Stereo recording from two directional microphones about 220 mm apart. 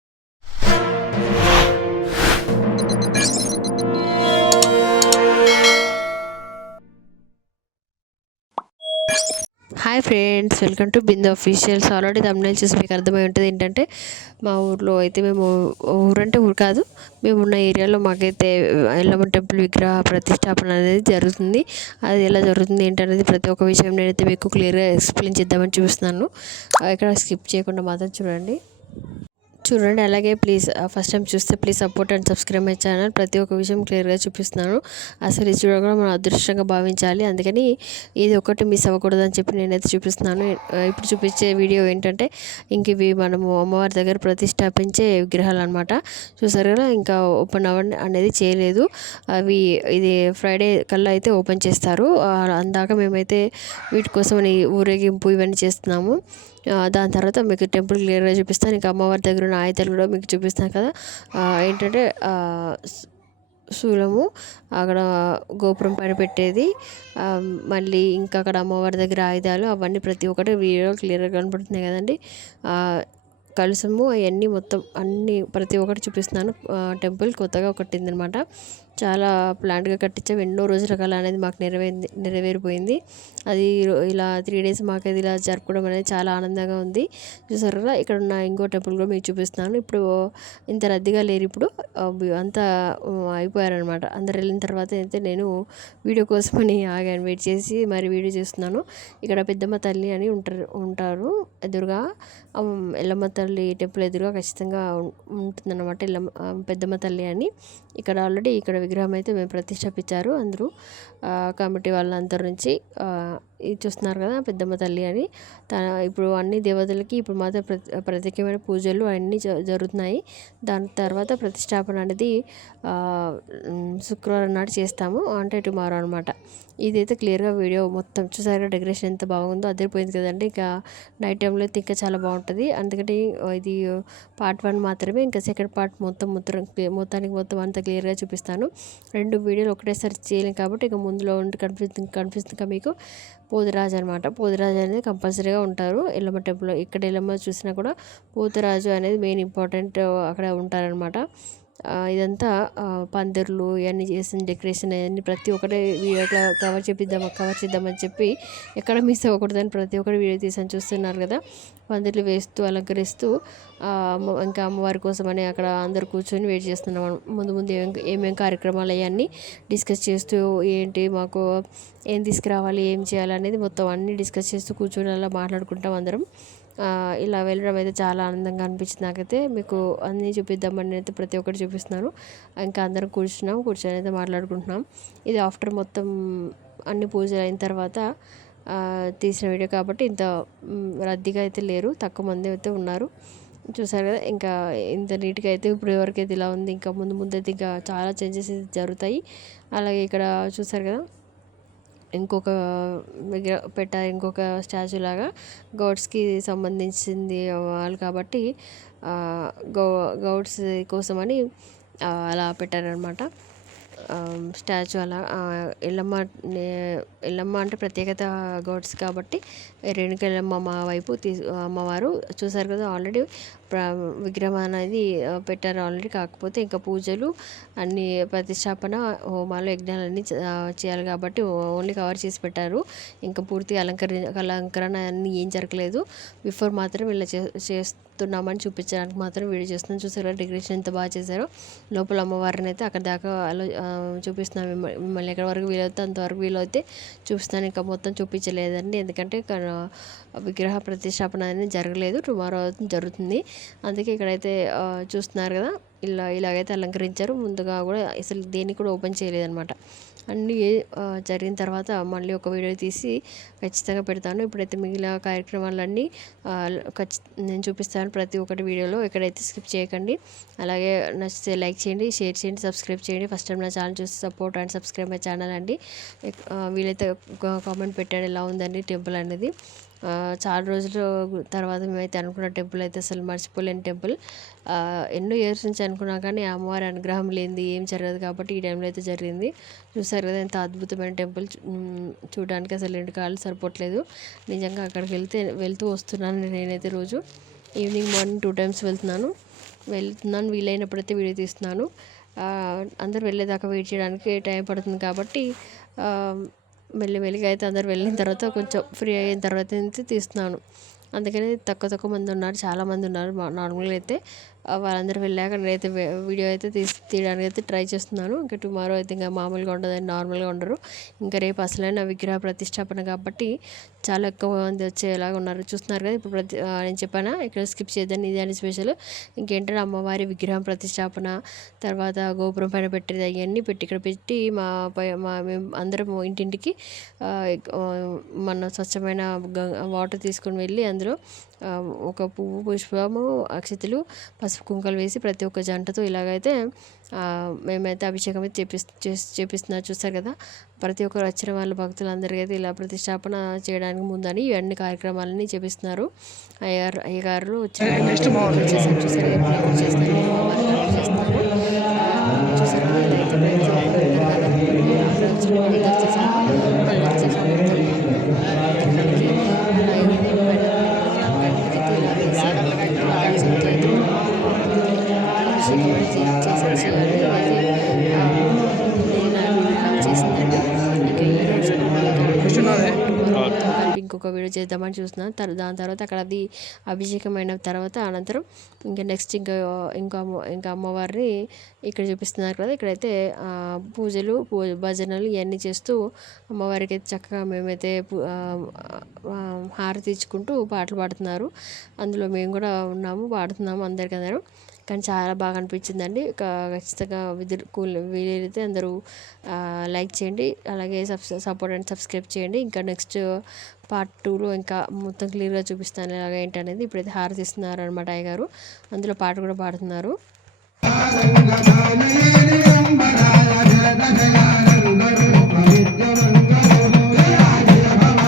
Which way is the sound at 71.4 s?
45° right (ahead or behind).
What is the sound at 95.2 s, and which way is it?
Speech, 40° right (ahead or behind).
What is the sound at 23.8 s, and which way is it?
A woman's voice, 50° right (ahead or behind).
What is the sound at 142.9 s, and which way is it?
A woman's voice, 40° right (ahead or behind).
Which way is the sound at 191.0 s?
35° right (ahead or behind).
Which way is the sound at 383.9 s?
25° right (ahead or behind).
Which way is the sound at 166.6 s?
35° right (ahead or behind).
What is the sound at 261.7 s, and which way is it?
Speech, 25° right (ahead or behind).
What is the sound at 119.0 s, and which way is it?
A woman's voice, 40° right (ahead or behind).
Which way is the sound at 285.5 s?
25° right (ahead or behind).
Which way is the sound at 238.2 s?
25° right (ahead or behind).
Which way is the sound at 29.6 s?
50° right (ahead or behind).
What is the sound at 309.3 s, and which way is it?
Speech, 25° right (ahead or behind).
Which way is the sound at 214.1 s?
30° right (ahead or behind).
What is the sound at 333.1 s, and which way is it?
A woman's voice, 25° right (ahead or behind).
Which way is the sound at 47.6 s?
50° right (ahead or behind).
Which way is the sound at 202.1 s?
35° right (ahead or behind).